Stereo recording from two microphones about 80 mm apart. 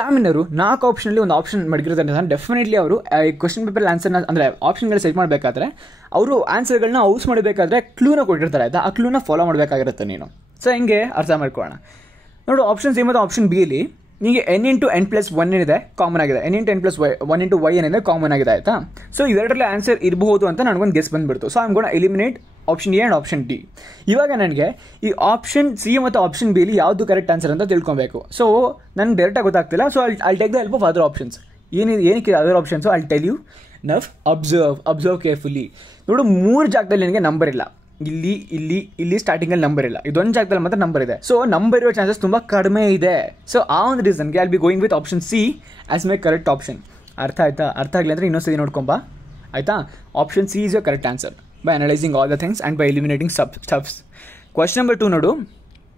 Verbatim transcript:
Examiner ನಾಲ್ಕು ಆಪ್ಷನಲ್ಲಿ ಒಂದು option ಮಡಗಿರೋದ್ರಿಂದ definitely ಅವರು ಕ್ವಶನ್ ಪೇಪರ್ ಆನ್ಸರ್ನ ಅಂದರೆ ಆಪ್ಷನ್ಗಳು ಸೆಟ್ ಮಾಡಬೇಕಾದ್ರೆ ಅವರು ಆನ್ಸರ್ಗಳನ್ನ ಔಸ್ ಮಾಡಬೇಕಾದ್ರೆ ಕ್ಲೂನ ಕೊಟ್ಟಿರ್ತಾರೆ ಆಯಿತಾ, ಆ ಕ್ಲೂನ ಫಾಲೋ ಮಾಡಬೇಕಾಗಿರುತ್ತೆ ನೀನು. ಸೊ ಹಿಂಗೆ ಅರ್ಥ ಮಾಡ್ಕೊಳ್ಳೋಣ. ನೋಡು, ಆಪ್ಷನ್ ಸಿ ಮತ್ತು ಆಪ್ಷನ್ ಬಿಯಲ್ಲಿ ನಿಮಗೆ N into N plus one ಏನಿದೆ ಕಾಮನ್ ಆಗಿದೆ, N into N plus Y one into Y ಏನಿದೆ ಕಾಮನ್ ಆಗಿದೆ ಆಯಿತಾ. ಸೊ ಇವೆರಡರಲ್ಲಿ ಆನ್ಸರ್ ಇರಬಹುದು ಅಂತ ನನಗೊಂದು guess ಬಂದುಬಿಡ್ತು. So I am ಗೋಣ eliminate option A and option D. ಇವಾಗ ನನಗೆ ಈ ಆಪ್ಷನ್ ಸಿ ಮತ್ತು ಆಪ್ಷನ್ ಬಿಲಿ ಯಾವುದು ಕರೆಕ್ಟ್ ಆನ್ಸರ್ ಅಂತ ತಿಳ್ಕೊಬೇಕು. ಸೊ ನನಗೆ ಡೈರೆಕ್ಟಾಗಿ ಗೊತ್ತಾಗ್ತಿಲ್ಲ. So I I take the help of other options. ಏನಿದೆ ಏನಕ್ಕೆ other options I tell you. ನವ್ observe observe ಕೇರ್ಫುಲ್ಲಿ. ನೋಡು, ಮೂರು ಜಾಗದಲ್ಲಿ ನನಗೆ ನಂಬರ್ ಇಲ್ಲ. ಇಲ್ಲಿ ಇಲ್ಲಿ ಇಲ್ಲಿ ಸ್ಟಾರ್ಟಿಂಗಲ್ಲಿ ನಂಬರ್ ಇಲ್ಲ, ಇದೊಂದು ಜಾಗದಲ್ಲಿ ಮಾತ್ರ ನಂಬರ್ ಇದೆ. ಸೊ ನಂಬರ್ ಇರೋ ಚಾನ್ಸಸ್ ತುಂಬ ಕಡಿಮೆ ಇದೆ. ಸೊ ಆ ಒಂದು ರೀಸನ್ಗೆ I will be going with option C as my correct option. ಅರ್ಥ ಆಯ್ತಾ? ಅರ್ಥ ಆಗಲಿ ಅಂದರೆ ಇನ್ನೊಂದು ಸರಿ ನೋಡ್ಕೊಂಬ ಆಯಿತಾ. Option C is your correct answer by analysing all the things and by eliminating sub stuffs. Question number two ನೋಡು.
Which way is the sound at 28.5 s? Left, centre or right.
Right.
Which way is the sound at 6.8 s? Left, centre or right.
Right.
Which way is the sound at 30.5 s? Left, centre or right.
Right.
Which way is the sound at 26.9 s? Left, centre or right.
Right.